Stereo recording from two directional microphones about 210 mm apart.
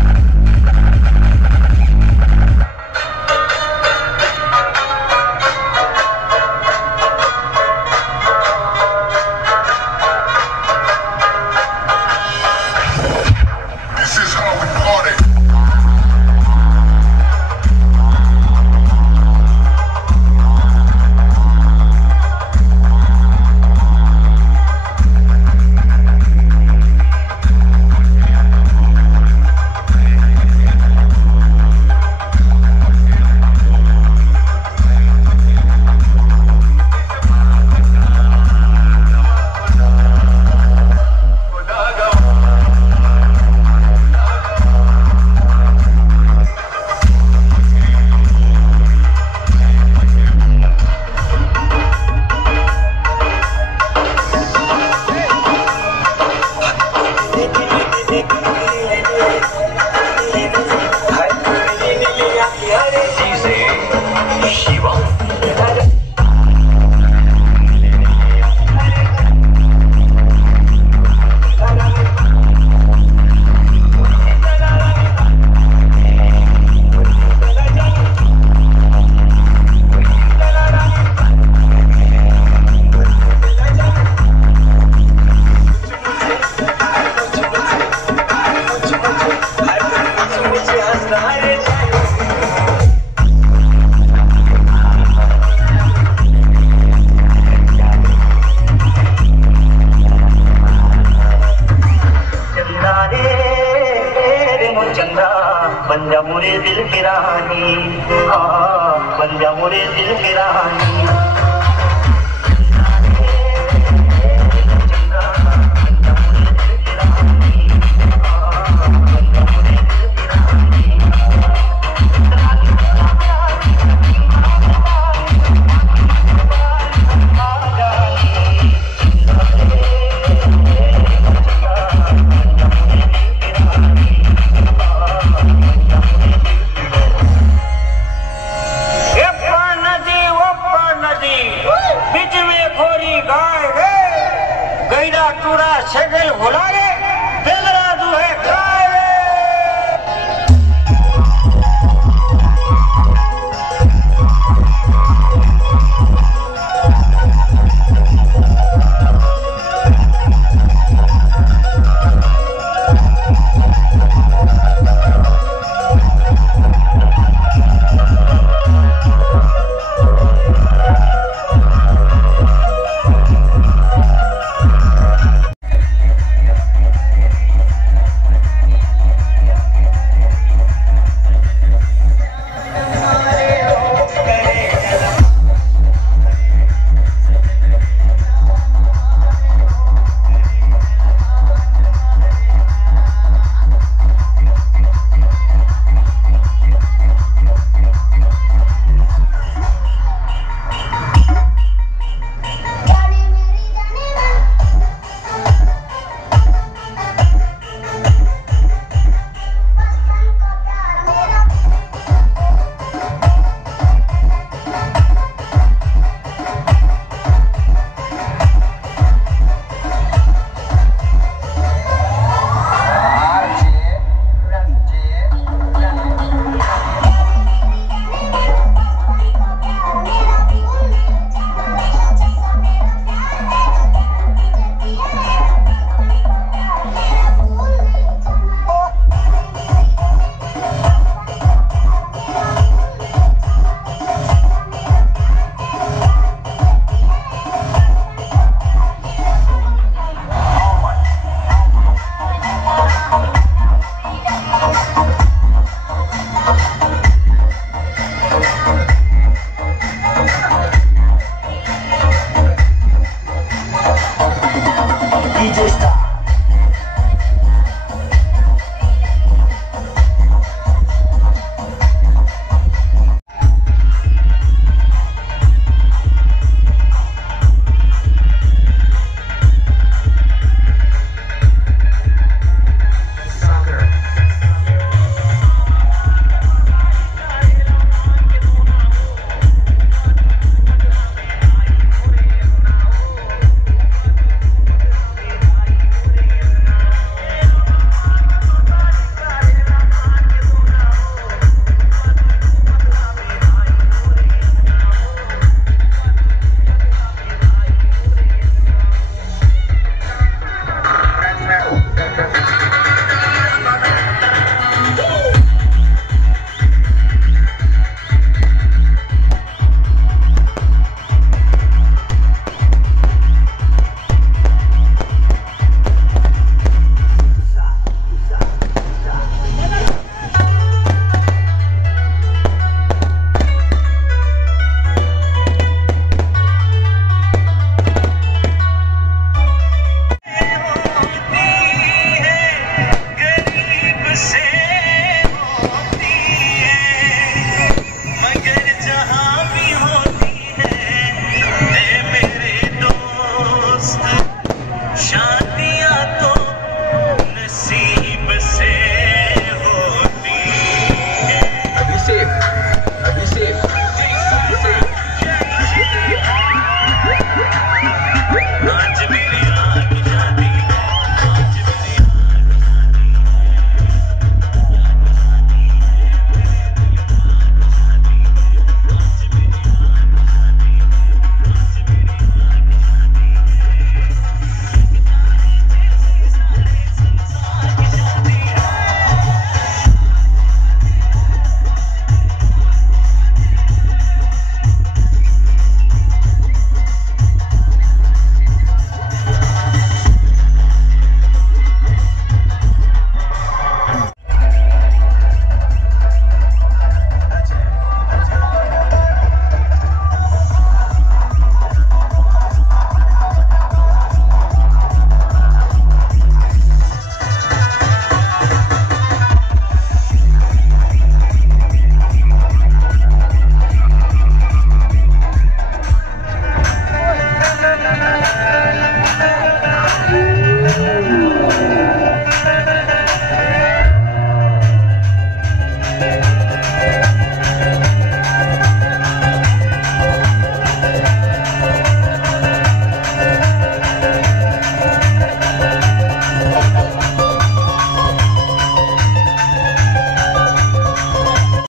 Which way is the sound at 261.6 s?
50° left (ahead or behind).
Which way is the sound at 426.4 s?
55° left (ahead or behind).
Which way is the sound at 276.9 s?
25° left (ahead or behind).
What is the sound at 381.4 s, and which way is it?
Music, 40° left (ahead or behind).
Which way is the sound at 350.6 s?
40° left (ahead or behind).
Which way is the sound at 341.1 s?
55° left (ahead or behind).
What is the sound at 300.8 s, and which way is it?
Music, 15° left (ahead or behind).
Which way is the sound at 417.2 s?
55° left (ahead or behind).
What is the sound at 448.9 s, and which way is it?
Music, 45° left (ahead or behind).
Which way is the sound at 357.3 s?
40° left (ahead or behind).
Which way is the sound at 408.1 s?
45° left (ahead or behind).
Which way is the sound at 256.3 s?
20° left (ahead or behind).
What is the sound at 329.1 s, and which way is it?
Music, 40° left (ahead or behind).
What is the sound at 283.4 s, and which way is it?
Music, 55° left (ahead or behind).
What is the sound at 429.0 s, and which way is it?
Music, 50° left (ahead or behind).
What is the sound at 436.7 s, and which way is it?
Music, 50° left (ahead or behind).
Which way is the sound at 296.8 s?
35° left (ahead or behind).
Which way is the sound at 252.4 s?
5° left (ahead or behind).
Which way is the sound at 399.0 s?
25° left (ahead or behind).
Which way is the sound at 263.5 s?
30° left (ahead or behind).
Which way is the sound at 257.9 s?
40° left (ahead or behind).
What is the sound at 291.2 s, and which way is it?
Music, 40° left (ahead or behind).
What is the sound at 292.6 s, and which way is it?
Music, 50° left (ahead or behind).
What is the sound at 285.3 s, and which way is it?
Music, 30° left (ahead or behind).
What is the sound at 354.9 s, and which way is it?
Music, 45° left (ahead or behind).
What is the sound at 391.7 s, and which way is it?
Music, 30° left (ahead or behind).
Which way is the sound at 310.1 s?
55° left (ahead or behind).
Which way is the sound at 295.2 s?
50° left (ahead or behind).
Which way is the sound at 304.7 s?
45° left (ahead or behind).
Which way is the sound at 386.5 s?
35° left (ahead or behind).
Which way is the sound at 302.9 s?
15° left (ahead or behind).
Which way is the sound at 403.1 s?
30° left (ahead or behind).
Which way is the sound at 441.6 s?
45° left (ahead or behind).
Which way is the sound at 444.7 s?
45° left (ahead or behind).